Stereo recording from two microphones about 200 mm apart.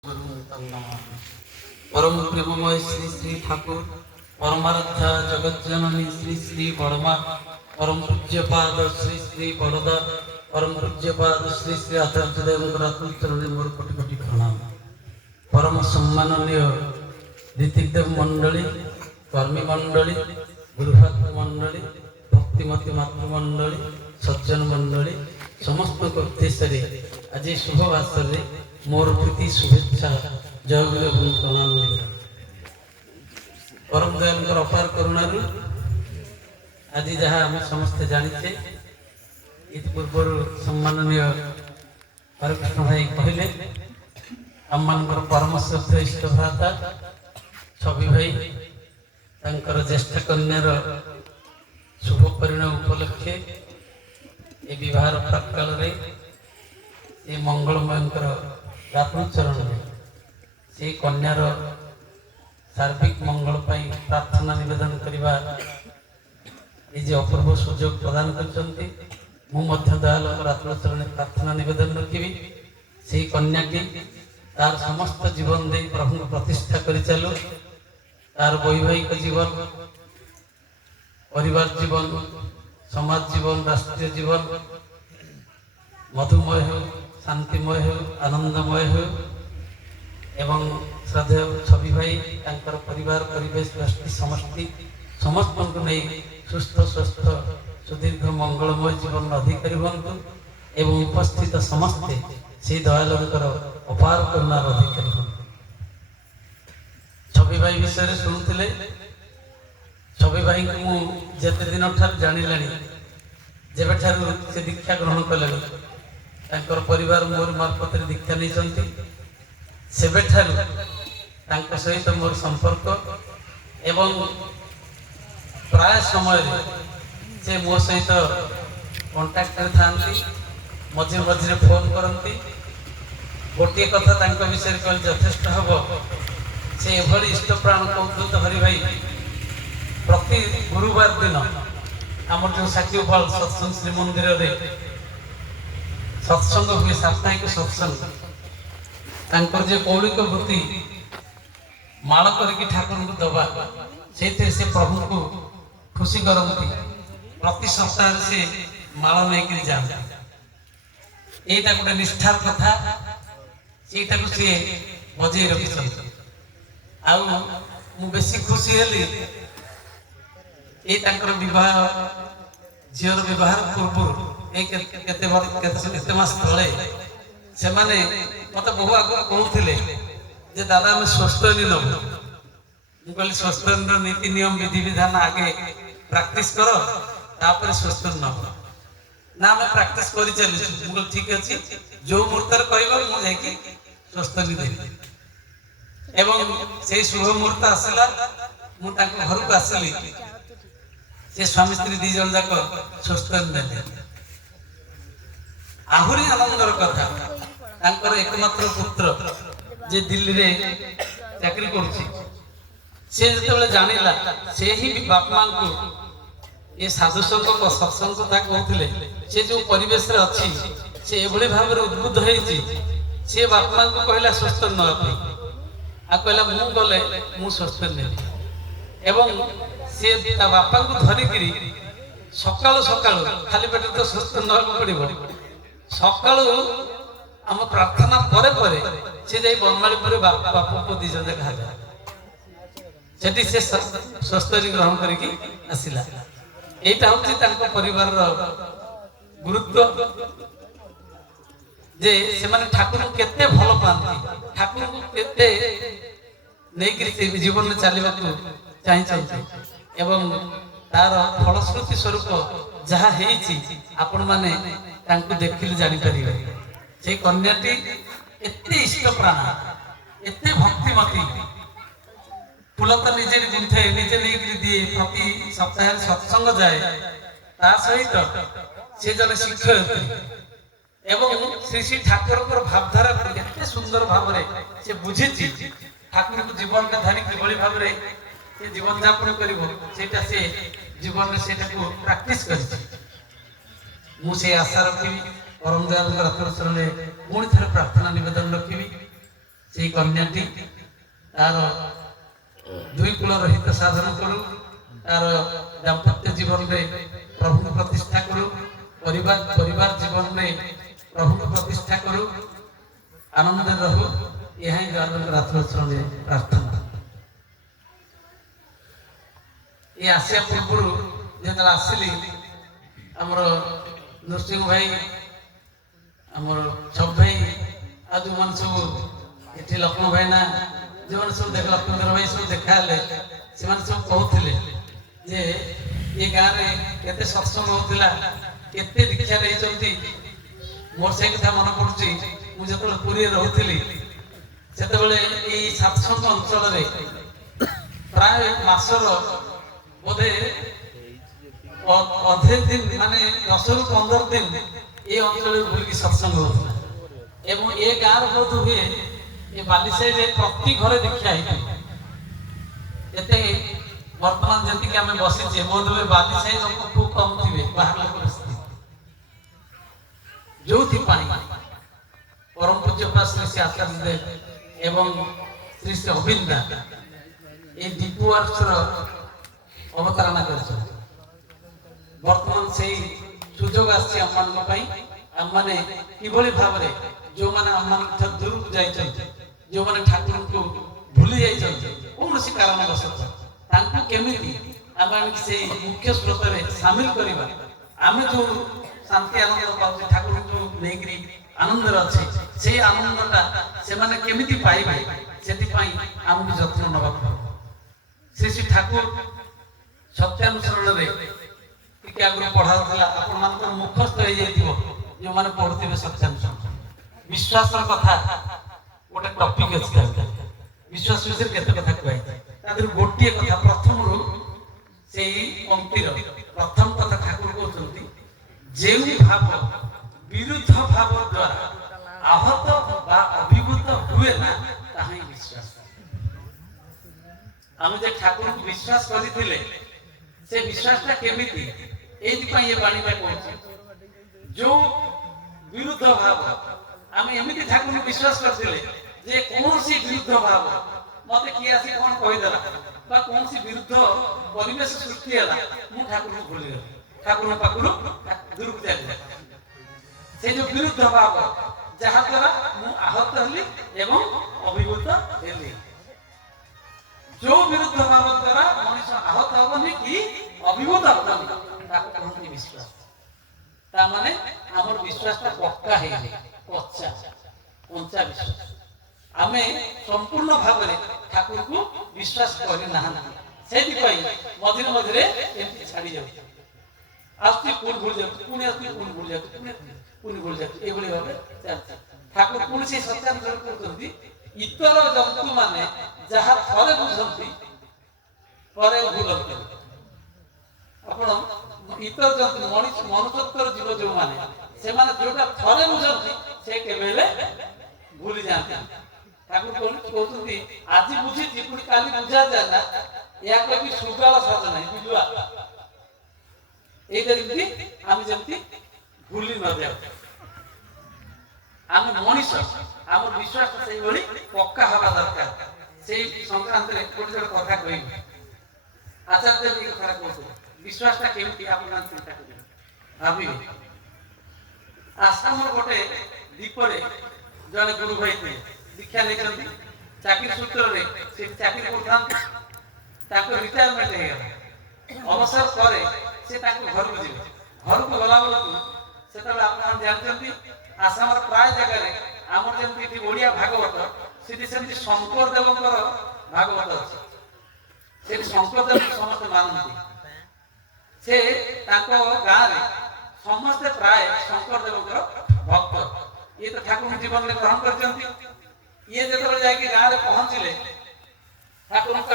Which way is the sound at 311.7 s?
55° right (ahead or behind).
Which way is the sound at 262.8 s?
55° right (ahead or behind).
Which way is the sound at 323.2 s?
55° right (ahead or behind).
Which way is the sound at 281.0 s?
55° right (ahead or behind).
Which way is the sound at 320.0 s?
55° right (ahead or behind).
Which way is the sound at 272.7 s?
55° right (ahead or behind).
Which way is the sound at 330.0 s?
50° right (ahead or behind).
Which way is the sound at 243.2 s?
55° right (ahead or behind).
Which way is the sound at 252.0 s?
60° right (ahead or behind).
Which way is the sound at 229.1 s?
55° right (ahead or behind).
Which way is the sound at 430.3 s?
65° left (ahead or behind).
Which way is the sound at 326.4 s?
55° right (ahead or behind).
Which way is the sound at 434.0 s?
65° left (ahead or behind).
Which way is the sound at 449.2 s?
65° left (ahead or behind).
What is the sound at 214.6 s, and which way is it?
A man's voice, 55° right (ahead or behind).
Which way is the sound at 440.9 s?
65° left (ahead or behind).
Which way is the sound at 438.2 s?
65° left (ahead or behind).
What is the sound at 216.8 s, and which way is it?
A man's voice, 55° right (ahead or behind).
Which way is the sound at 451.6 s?
65° left (ahead or behind).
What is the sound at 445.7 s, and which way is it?
A man's voice, 65° left (ahead or behind).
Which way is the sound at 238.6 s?
55° right (ahead or behind).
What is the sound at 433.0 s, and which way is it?
Music, 65° left (ahead or behind).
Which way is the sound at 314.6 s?
55° right (ahead or behind).